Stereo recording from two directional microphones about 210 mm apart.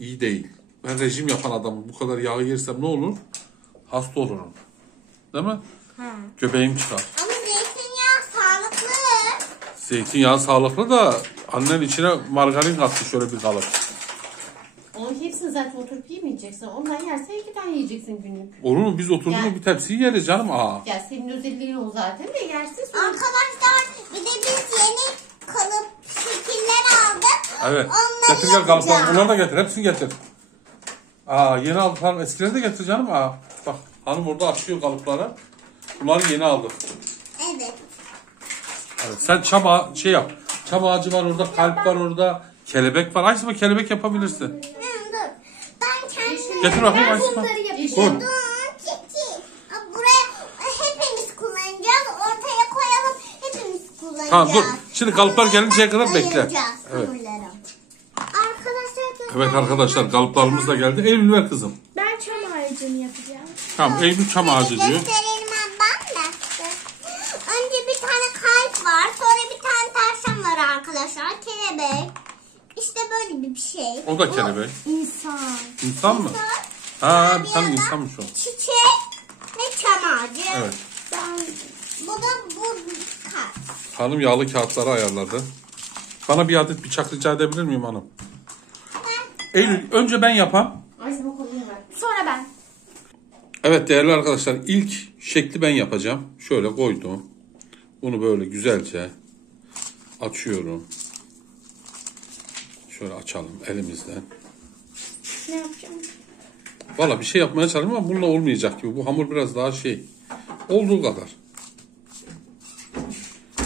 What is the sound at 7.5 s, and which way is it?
Child singing, 20° left (ahead or behind).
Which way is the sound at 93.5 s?
Centre (ahead or behind).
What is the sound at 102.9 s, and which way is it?
Speech, centre (ahead or behind).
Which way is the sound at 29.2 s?
15° right (ahead or behind).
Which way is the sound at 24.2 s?
20° left (ahead or behind).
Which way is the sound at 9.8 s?
Centre (ahead or behind).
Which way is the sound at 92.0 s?
Centre (ahead or behind).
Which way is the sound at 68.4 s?
Centre (ahead or behind).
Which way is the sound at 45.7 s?
10° left (ahead or behind).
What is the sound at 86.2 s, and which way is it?
Speech, 10° right (ahead or behind).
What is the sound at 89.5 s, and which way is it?
Speech, 10° left (ahead or behind).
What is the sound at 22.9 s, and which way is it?
Child singing, 20° left (ahead or behind).